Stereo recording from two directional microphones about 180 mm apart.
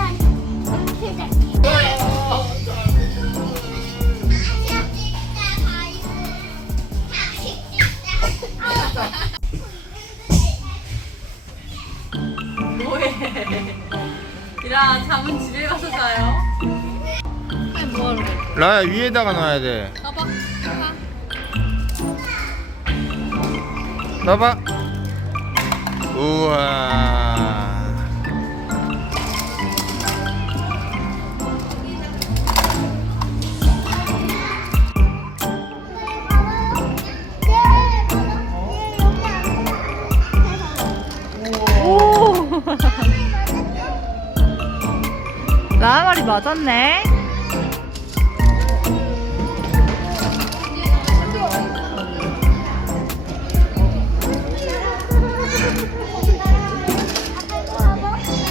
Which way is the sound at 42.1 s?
5° left (ahead or behind).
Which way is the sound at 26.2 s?
Centre (ahead or behind).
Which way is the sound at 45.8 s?
10° left (ahead or behind).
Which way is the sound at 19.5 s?
Centre (ahead or behind).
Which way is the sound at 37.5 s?
15° right (ahead or behind).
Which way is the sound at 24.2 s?
Centre (ahead or behind).